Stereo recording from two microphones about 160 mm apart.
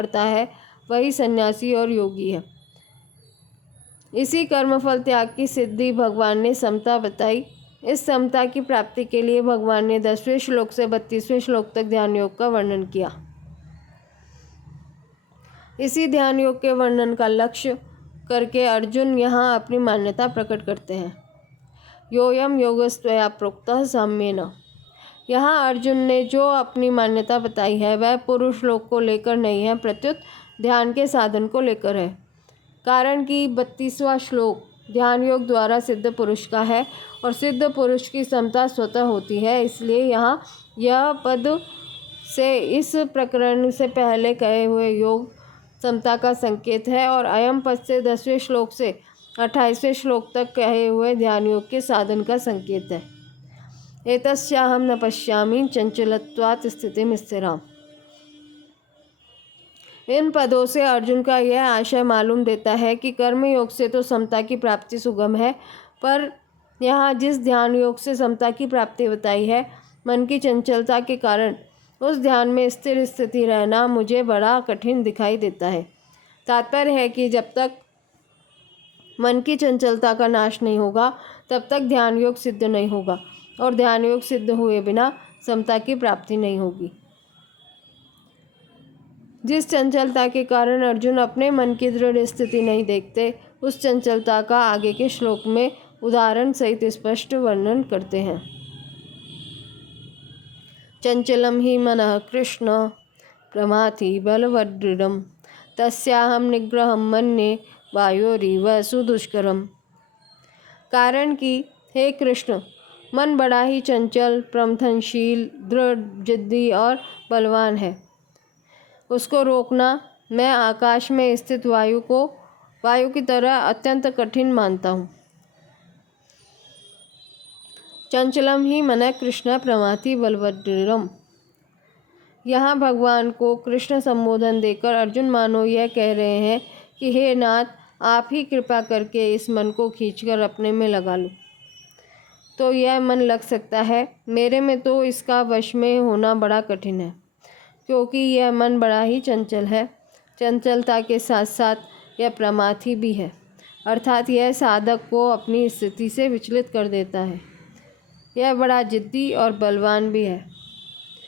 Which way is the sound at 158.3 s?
55° left (ahead or behind).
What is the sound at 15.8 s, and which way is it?
A woman's voice, 45° left (ahead or behind).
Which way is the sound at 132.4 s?
50° left (ahead or behind).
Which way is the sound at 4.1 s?
40° left (ahead or behind).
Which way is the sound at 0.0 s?
40° left (ahead or behind).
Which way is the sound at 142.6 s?
50° left (ahead or behind).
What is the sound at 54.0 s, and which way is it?
A woman's voice, 50° left (ahead or behind).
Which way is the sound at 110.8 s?
50° left (ahead or behind).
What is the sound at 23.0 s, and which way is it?
A woman's voice, 40° left (ahead or behind).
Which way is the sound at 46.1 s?
40° left (ahead or behind).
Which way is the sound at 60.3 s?
40° left (ahead or behind).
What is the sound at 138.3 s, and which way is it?
A woman's voice, 50° left (ahead or behind).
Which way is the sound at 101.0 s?
50° left (ahead or behind).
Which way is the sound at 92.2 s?
40° left (ahead or behind).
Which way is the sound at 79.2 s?
45° left (ahead or behind).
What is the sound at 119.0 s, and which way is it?
A woman's voice, 50° left (ahead or behind).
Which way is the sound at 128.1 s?
45° left (ahead or behind).